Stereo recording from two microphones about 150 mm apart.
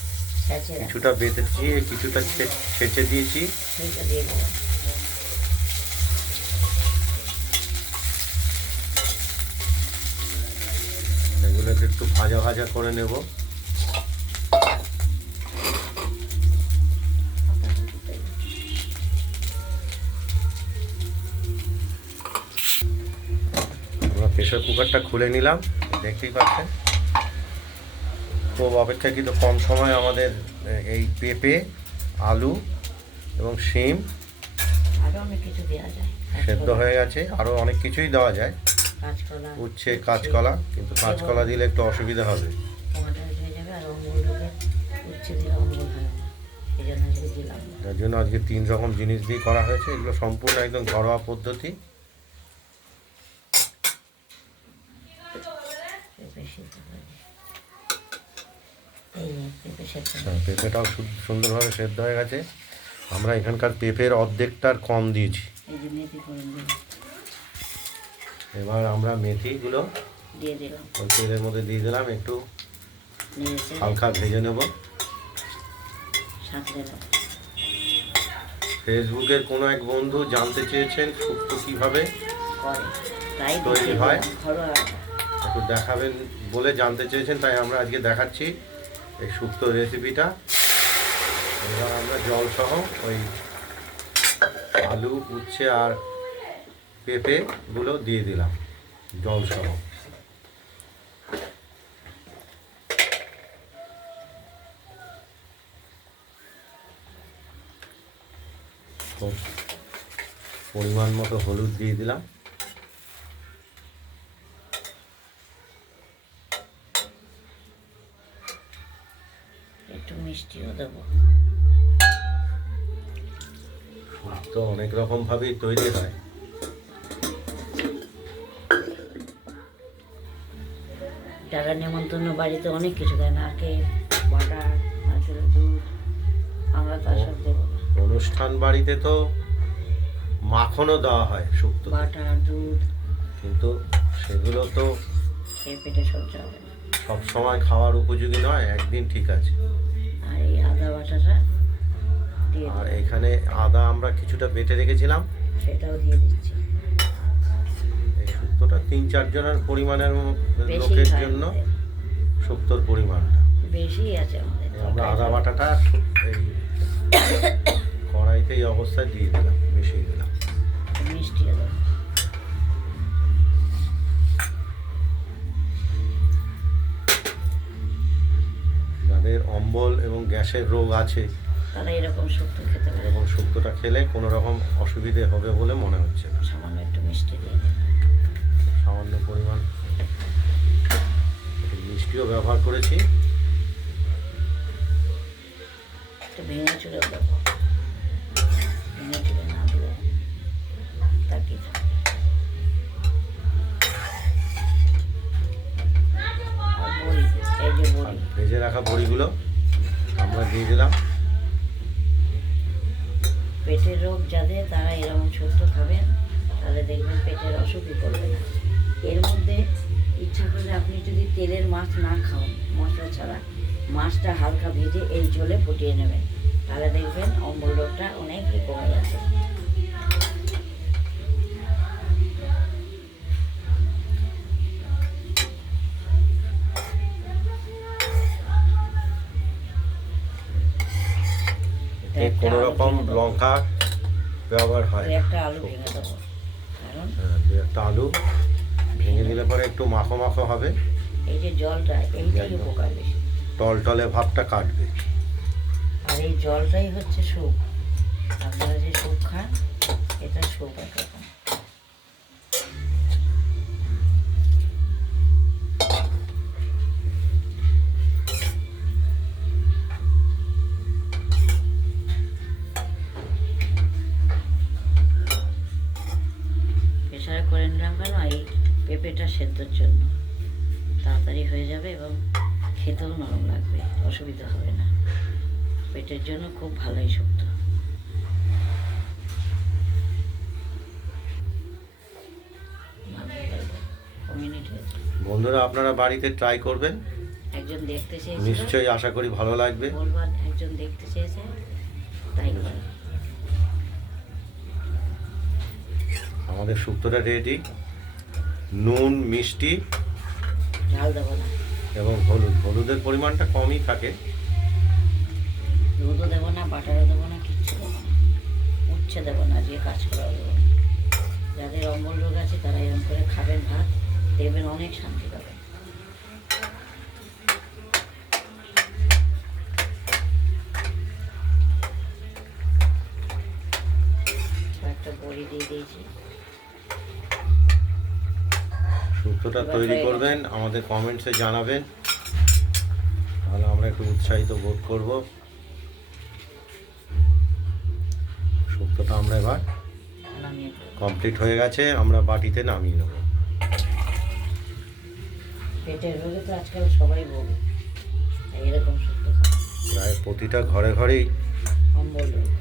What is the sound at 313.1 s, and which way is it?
Speech, 40° right (ahead or behind).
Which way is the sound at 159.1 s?
35° right (ahead or behind).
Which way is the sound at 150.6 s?
40° left (ahead or behind).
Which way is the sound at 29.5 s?
40° right (ahead or behind).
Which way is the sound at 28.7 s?
25° right (ahead or behind).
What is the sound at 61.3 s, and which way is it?
Speech, 20° right (ahead or behind).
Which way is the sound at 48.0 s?
35° right (ahead or behind).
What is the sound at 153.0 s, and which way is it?
Speech, 30° right (ahead or behind).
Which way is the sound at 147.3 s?
35° right (ahead or behind).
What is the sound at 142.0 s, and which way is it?
Speech, 40° left (ahead or behind).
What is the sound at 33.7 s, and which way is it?
Speech, 20° right (ahead or behind).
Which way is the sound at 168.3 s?
40° right (ahead or behind).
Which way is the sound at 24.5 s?
25° right (ahead or behind).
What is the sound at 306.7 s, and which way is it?
Speech, 35° right (ahead or behind).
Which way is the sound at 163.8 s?
55° left (ahead or behind).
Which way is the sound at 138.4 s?
35° right (ahead or behind).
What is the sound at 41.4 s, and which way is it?
Speech, 30° right (ahead or behind).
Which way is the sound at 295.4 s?
35° right (ahead or behind).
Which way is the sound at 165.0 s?
30° right (ahead or behind).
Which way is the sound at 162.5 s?
45° right (ahead or behind).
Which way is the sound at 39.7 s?
30° right (ahead or behind).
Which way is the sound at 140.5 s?
35° right (ahead or behind).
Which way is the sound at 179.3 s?
30° right (ahead or behind).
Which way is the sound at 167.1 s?
45° left (ahead or behind).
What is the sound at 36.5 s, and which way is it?
Speech, 20° right (ahead or behind).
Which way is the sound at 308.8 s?
30° right (ahead or behind).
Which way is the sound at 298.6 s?
30° right (ahead or behind).